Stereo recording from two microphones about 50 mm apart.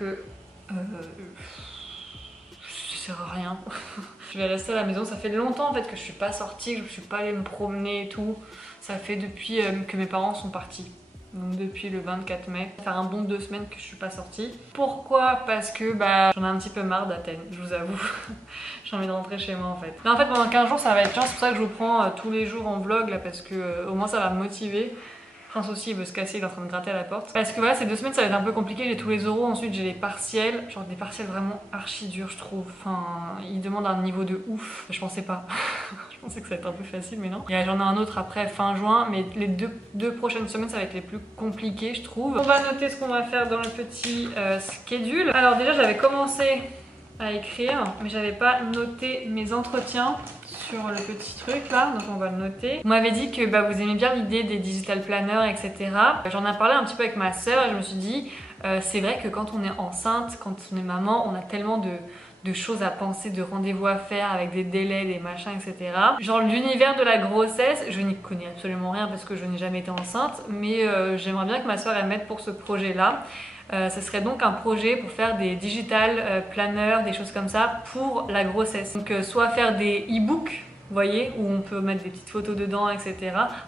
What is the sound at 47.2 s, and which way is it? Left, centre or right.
Speech, centre.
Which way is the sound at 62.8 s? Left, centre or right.
Centre.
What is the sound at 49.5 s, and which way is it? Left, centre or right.
Speech, right.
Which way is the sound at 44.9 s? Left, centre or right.
Centre.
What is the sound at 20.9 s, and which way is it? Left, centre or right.
Speech, right.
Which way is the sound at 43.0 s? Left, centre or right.
Centre.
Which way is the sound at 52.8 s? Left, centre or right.
Centre.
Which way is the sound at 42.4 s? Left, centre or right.
Right.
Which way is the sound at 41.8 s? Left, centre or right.
Centre.